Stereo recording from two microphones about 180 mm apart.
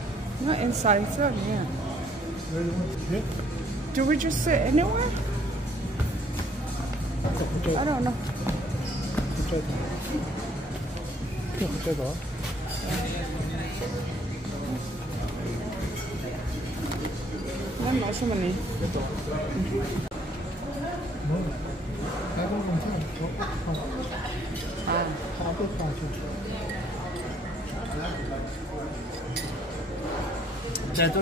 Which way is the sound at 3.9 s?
50° right (ahead or behind).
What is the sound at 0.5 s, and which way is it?
Speech, 40° right (ahead or behind).